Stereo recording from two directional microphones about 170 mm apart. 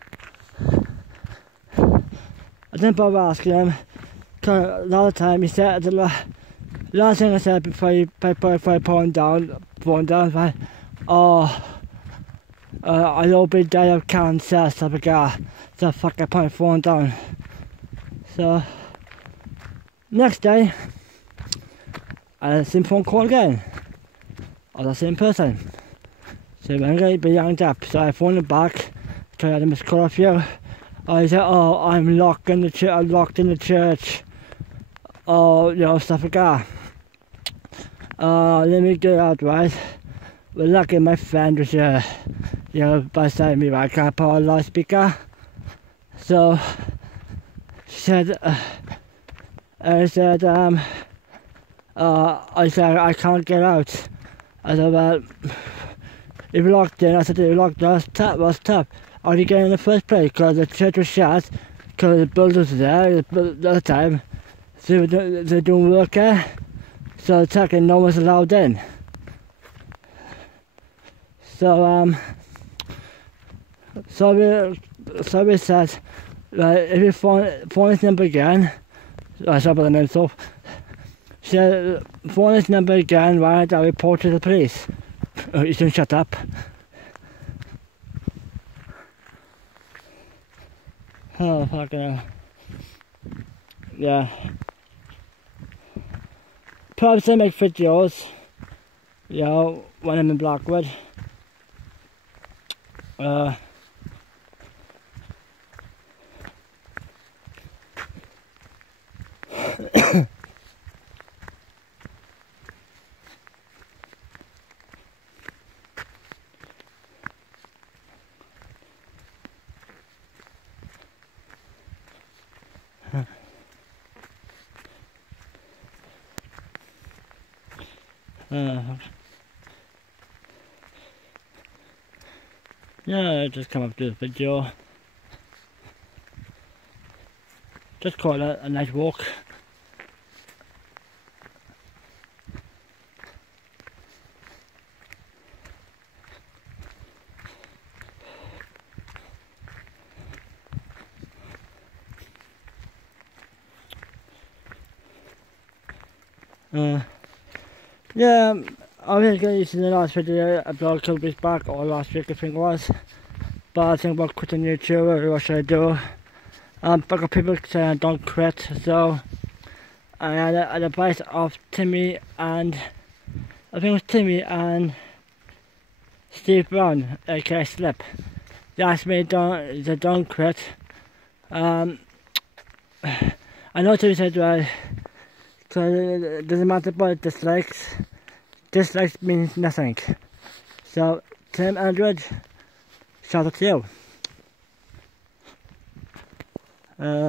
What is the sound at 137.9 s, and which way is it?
Speech, 35° left (ahead or behind).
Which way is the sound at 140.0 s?
Centre (ahead or behind).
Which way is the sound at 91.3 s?
50° left (ahead or behind).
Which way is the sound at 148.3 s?
35° left (ahead or behind).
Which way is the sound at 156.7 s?
25° left (ahead or behind).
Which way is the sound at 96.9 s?
45° left (ahead or behind).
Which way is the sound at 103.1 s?
40° left (ahead or behind).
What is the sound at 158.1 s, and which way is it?
Speech, 15° left (ahead or behind).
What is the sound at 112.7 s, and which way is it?
Walk, 10° left (ahead or behind).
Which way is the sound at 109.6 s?
45° left (ahead or behind).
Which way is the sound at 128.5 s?
40° left (ahead or behind).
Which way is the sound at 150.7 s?
Centre (ahead or behind).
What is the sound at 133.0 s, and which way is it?
Speech, 30° left (ahead or behind).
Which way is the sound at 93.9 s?
45° left (ahead or behind).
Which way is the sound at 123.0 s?
30° left (ahead or behind).